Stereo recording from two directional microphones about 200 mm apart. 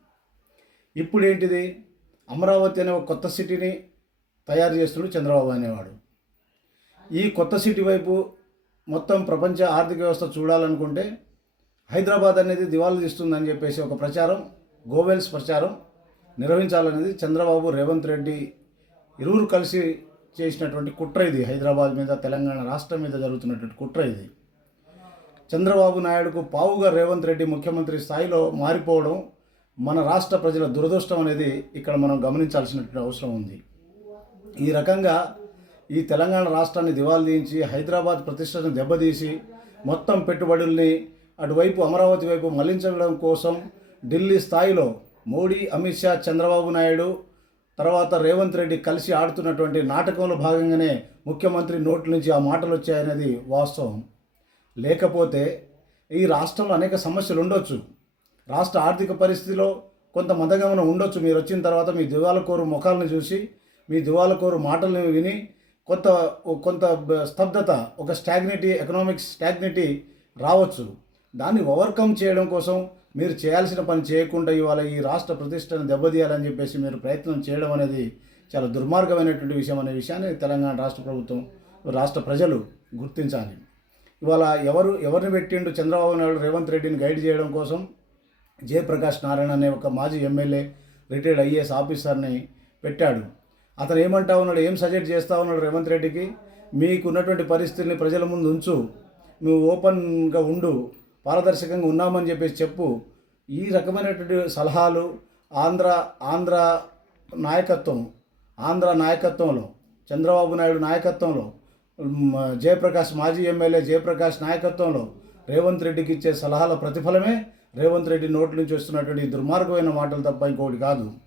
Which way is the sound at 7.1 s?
20° right (ahead or behind).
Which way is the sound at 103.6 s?
20° right (ahead or behind).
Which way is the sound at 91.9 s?
20° right (ahead or behind).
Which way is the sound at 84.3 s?
20° right (ahead or behind).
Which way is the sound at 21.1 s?
20° right (ahead or behind).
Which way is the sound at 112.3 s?
20° right (ahead or behind).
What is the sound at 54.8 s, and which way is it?
Speech, 20° right (ahead or behind).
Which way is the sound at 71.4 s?
20° right (ahead or behind).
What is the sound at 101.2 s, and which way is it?
A man's voice, 20° right (ahead or behind).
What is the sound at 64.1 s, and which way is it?
Speech, 20° right (ahead or behind).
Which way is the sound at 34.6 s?
20° right (ahead or behind).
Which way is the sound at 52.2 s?
20° right (ahead or behind).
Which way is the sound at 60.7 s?
20° right (ahead or behind).